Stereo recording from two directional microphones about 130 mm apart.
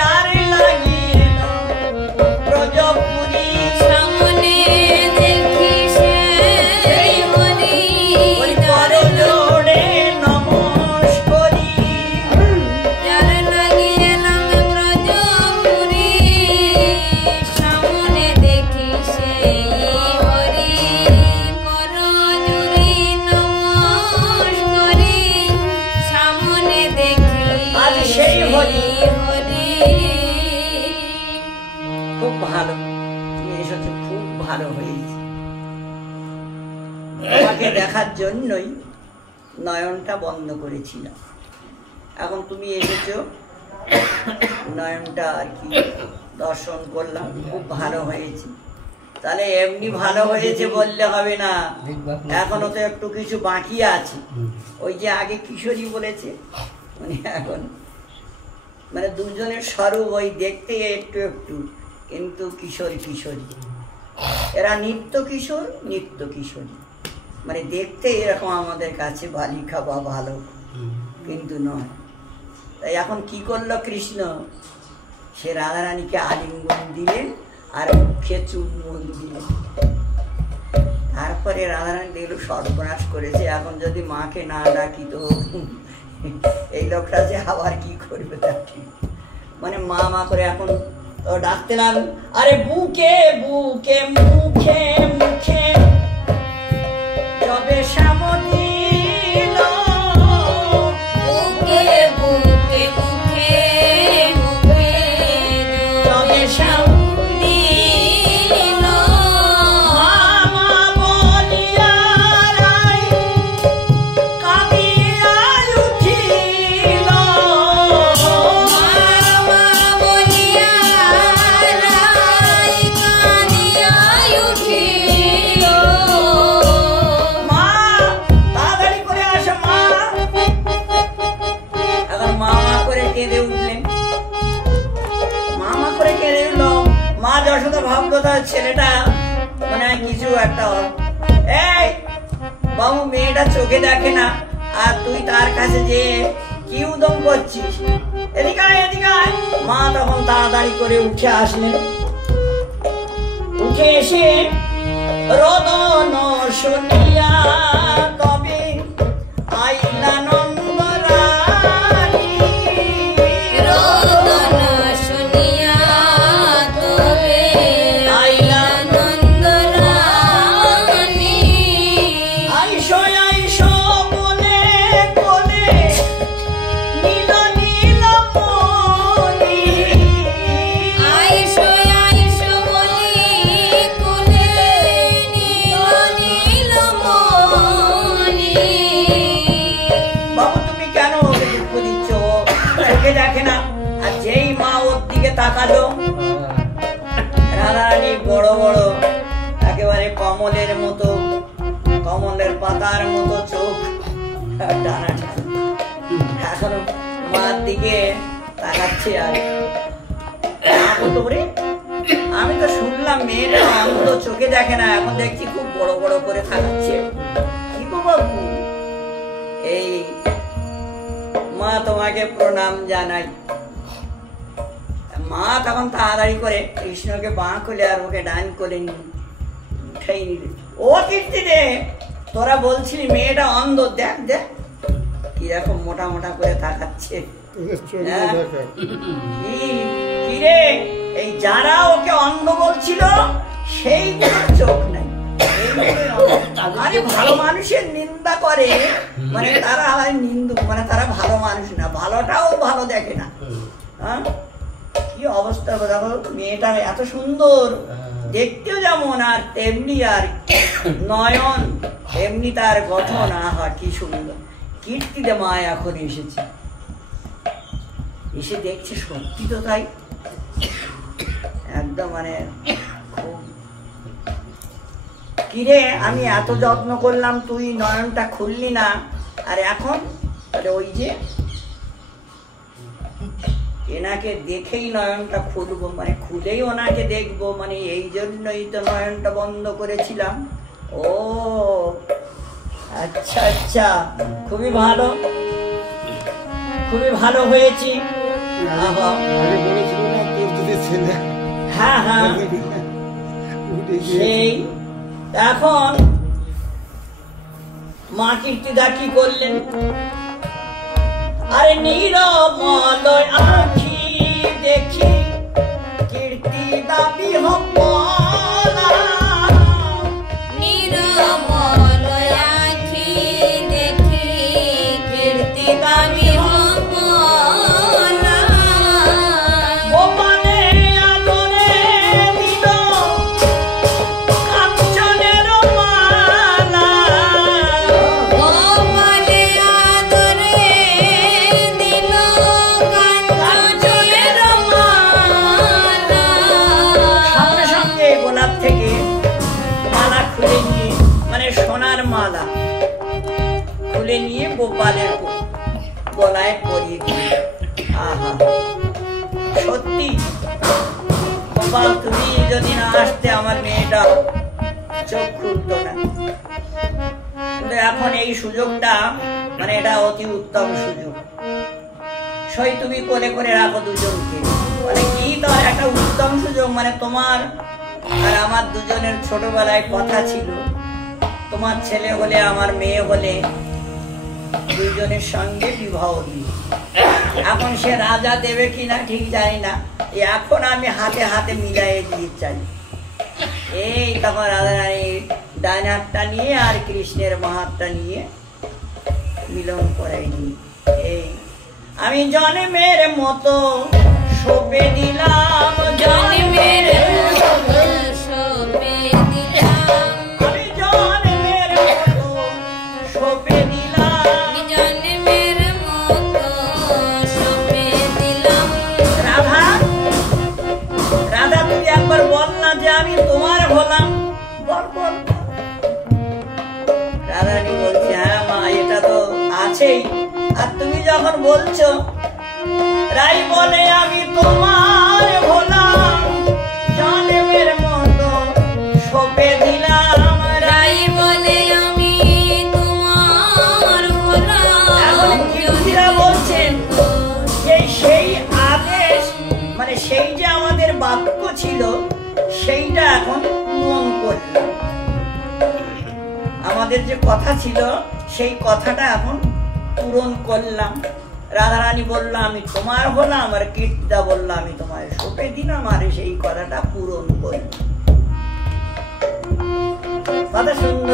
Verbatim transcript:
দেখার জন্যই নয়নটা বন্ধ করেছিলাম। এখন তুমি এসেছো, নয়নটা আর কি দর্শন করলাম, খুব ভালো হয়েছে। তাহলে এমনি ভালো হয়েছে বললে হবে না, এখনো তো একটু কিছু বাকি আছে। ওই যে আগে কিশোরী বলেছে, মানে এখন মানে দুজনের স্বরূপ ওই দেখতে একটু একটু, কিন্তু কিশোর কিশোরী, এরা নিত্য কিশোর নিত্য কিশোরী, মানে দেখতে এরকম আমাদের কাছে বালিকা বা ভালো, কিন্তু নয়। তাই এখন কি করলো কৃষ্ণ, সে রাধারানীকে আলিঙ্গন দিলেন আর মুখে চুম্বন দিলেন। তারপরে রাধারানী দেখলো সর্বনাশ করেছে, এখন যদি মাকে না ডাকি তো এই লোকটা যে আবার কি করবে, তা ঠিক মানে মা মা করে এখন তো ডাকতে লাগলো, আরে বুকে বুকে মুখে মুখে যবে শ্যামদিল, বুকে বুকে মুখে মুখে যবে শ্যামদিল, মামা বলিয়া রাই কাঁদিয়া উঠিল, মামা বলিয়া রাই কাঁদিয়া উঠিল। মা যশোদা ভাবলো তার ছেলেটা মানে কিছু একটা, এই বাবু মেয়েটা চোখে দেখে না, আর তুই তার কাছে যে কি উদম করছিস, এদিকে এদিকে। মা তখন তাড়াতাড়ি করে উঠে আসলেন, উঠে এসে রোদন শুনিয়া তবে আইলা নন্দরানী, রোদন শুনিয়া তবে আইলা নন্দরানী, আইসো আইসো বলে বলে নীল নীল মণি, আইসো আইসো বলে বলে নীল নীল মণি। বাবু তুমি কেন ওকে দুঃখ দিচ্ছ, ওকে দেখে না? আর যেই মা ওর দিকে তাকালো, রাধারানী বড় বড় একেবারে কমলের মতো, কমলের পাতার মতো চোখ, টানা টানা, এখনো মার দিকে তাকাচ্ছে। আর আমি তো শুনলাম মেয়েটা অন্ধ, চোখে দেখে না, এখন দেখছি খুব বড় বড় করে তাকাচ্ছে, কি গো বাবু? এই মা তোমাকে প্রণাম জানাই। মা তখন তাড়াতাড়ি করে কৃষ্ণকে বাঁ খুলে আর ওকে ডান করে উঠাই নিলে, ও কীর্তি দে, তোরা বলছিলি মেয়েটা অন্ধ, দেখ দেখ কিরকম মোটা মোটা করে তাকাচ্ছে। কি রে, এই যারা ওকে অন্ধ বলছিল সেইগুলোর চোখ নাই, আরে ভালো মানুষের নিন্দা করে, মানে তারা নিন্দুক, মানে তারা ভালো মানুষ না, ভালোটাও ভালো দেখে না। হ্যাঁ কি অবস্থা দেখো, মেয়েটা এত সুন্দর দেখতেও যেমন আর তেমনি, আর নয়ন এমনি তার গঠন, আহা কি সুন্দর। কীর্তিতে মা এখন এসেছে, এসে দেখছে সত্যি তো তাই, একদম মানে খুব। কিরে আমি এত যত্ন করলাম তুই নয়নটা খুললি না, আর এখন তাহলে ওই যে এনাকে দেখেই নয়নটা খুলবো, মানে খুলেই ওনাকে দেখবো, মানে এই জন্যই তো নয়নটা বন্ধ করেছিলাম। ও আচ্ছা আচ্ছা, খুবই ভালো, খুবই ভালো হয়েছি। হ্যাঁ হ্যাঁ সেই এখন মা কীর্তিদা কি করলেন, আরে নীরমলয় আখি দেখি কীর্তিদা বিহ্বলা, নীরমলয় আখি দেখি কীর্তিদা বিহ্বলা, গোপালে আদরে দিল কাঞ্চনের মালা, গোপালে আদরে দিল কাঞ্চনের মালা। সঙ্গে সঙ্গে গোলাপ থেকে মালা খুলে নিয়ে, মানে সোনার মালা খুলে নিয়ে গোপালের গলায় পরিয়ে দিল। আহা সত্যি গোপাল, তুমি যদি না আসতে আমার মেয়েটা চোখ খুলত না, কিন্তু এখন এই সুযোগটা, মানে এটা অতি উত্তম সুযোগ। সই তুমি কোলে করে রাখো দুজনকে, মানে কি তার একটা উত্তম সুযোগ, মানে তোমার আর আমার দুজনের ছোটবেলায় কথা ছিল, তোমার ছেলে হলে আমার মেয়ে হলে দুজনের সঙ্গে বিবাহ দিই। এখন সে রাজা দেবে কিনা ঠিক জানি না, এখন আমি হাতে হাতে মিলাই দিয়ে চাই। এই তখন রাজা রানী ডান হাতটা নিয়ে আর কৃষ্ণের মাহাতটা নিয়ে মিলন করাই দিই। এই আমি জন্মের মতো সঁপে দিলাম, জন্মের মতো সঁপে দিলাম, আমি জন্মের মতো সঁপে দিলাম, জন্মের মতো সঁপে দিলাম। রাধা রাধা তুমি একবার বল না যে আমি তোমার হলাম, বল বল। রাধারানী বলছে হ্যাঁ মা এটা তো আছেই, আর তুমি যখন বলছো রাই বলে আমি তোমার হলাম, জন্মের মতো সঁপে দিলাম, রাই বলে আমি তোমার হলাম। এখন কীর্তিরা বলছেন যে সেই আদেশ, মানে সেই যে আমাদের বাক্য ছিল সেইটা এখন পূরণ করলাম, আমাদের যে কথা ছিল সেই কথাটা এখন পূরণ করলাম। রাধারানী বললো আমি তোমার হলাম, আর কীর্তিদা বললো আমি তোমার সঁপে দিলাম, আর সেই কথাটা পূরণ করলাম। কথা সুন্দর।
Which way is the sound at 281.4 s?
65° right (ahead or behind).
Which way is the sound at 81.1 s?
20° right (ahead or behind).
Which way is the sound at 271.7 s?
20° right (ahead or behind).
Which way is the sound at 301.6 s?
35° right (ahead or behind).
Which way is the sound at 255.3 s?
25° right (ahead or behind).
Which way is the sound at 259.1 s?
20° right (ahead or behind).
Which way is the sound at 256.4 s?
30° right (ahead or behind).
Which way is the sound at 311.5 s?
35° right (ahead or behind).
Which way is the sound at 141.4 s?
20° right (ahead or behind).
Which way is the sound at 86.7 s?
25° right (ahead or behind).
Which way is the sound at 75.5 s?
20° right (ahead or behind).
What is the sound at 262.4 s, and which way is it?
Speech, 20° right (ahead or behind).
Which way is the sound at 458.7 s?
20° right (ahead or behind).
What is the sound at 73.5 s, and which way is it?
Speech, 20° right (ahead or behind).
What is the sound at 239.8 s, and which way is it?
Music, 45° left (ahead or behind).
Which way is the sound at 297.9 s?
40° left (ahead or behind).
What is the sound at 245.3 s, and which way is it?
Music, 45° right (ahead or behind).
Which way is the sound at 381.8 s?
20° right (ahead or behind).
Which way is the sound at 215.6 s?
40° left (ahead or behind).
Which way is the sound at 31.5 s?
40° left (ahead or behind).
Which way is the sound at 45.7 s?
45° right (ahead or behind).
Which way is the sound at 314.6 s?
35° right (ahead or behind).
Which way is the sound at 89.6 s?
25° right (ahead or behind).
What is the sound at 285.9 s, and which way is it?
Speech, 15° right (ahead or behind).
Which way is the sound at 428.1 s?
20° right (ahead or behind).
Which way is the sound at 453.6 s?
35° left (ahead or behind).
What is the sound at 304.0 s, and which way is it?
Speech, 30° right (ahead or behind).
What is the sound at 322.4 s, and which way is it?
Music, 85° left.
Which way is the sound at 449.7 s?
20° right (ahead or behind).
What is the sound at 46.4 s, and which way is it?
Speech, 20° right (ahead or behind).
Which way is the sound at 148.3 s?
20° right (ahead or behind).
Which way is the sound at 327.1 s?
90° left.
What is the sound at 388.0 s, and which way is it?
A woman's voice, 15° right (ahead or behind).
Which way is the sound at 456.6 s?
20° right (ahead or behind).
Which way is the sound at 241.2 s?
20° right (ahead or behind).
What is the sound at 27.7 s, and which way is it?
Music, 25° right (ahead or behind).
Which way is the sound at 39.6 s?
20° right (ahead or behind).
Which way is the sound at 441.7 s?
90° left.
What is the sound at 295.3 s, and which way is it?
Music, 40° left (ahead or behind).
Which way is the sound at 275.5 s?
20° right (ahead or behind).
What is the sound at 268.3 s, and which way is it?
Speech, 20° right (ahead or behind).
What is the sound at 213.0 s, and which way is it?
Music, 15° right (ahead or behind).